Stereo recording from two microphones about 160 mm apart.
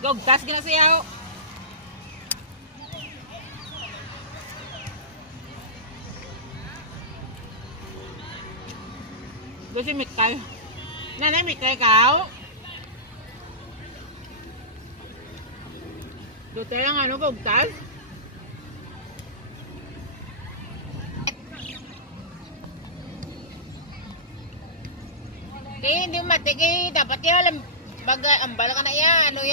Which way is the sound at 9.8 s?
45° right (ahead or behind).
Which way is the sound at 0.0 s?
40° right (ahead or behind).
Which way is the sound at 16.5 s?
50° right (ahead or behind).